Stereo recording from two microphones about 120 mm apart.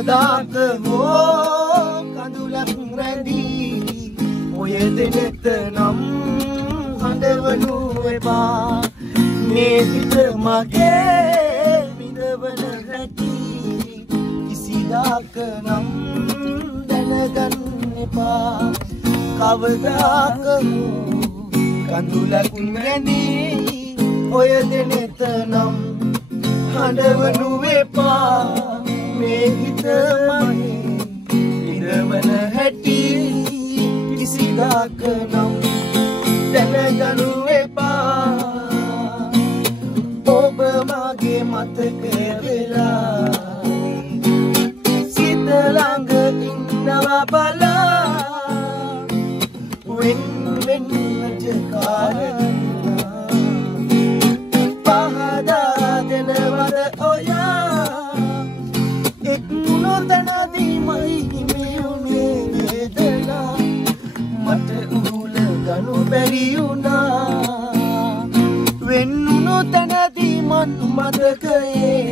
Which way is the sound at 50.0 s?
35° right (ahead or behind).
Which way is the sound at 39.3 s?
55° right (ahead or behind).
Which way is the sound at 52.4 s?
55° right (ahead or behind).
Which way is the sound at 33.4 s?
35° right (ahead or behind).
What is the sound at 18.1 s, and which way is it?
Music, 30° right (ahead or behind).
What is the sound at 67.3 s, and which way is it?
Music, 45° right (ahead or behind).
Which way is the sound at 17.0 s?
35° right (ahead or behind).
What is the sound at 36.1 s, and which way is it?
Music, 50° right (ahead or behind).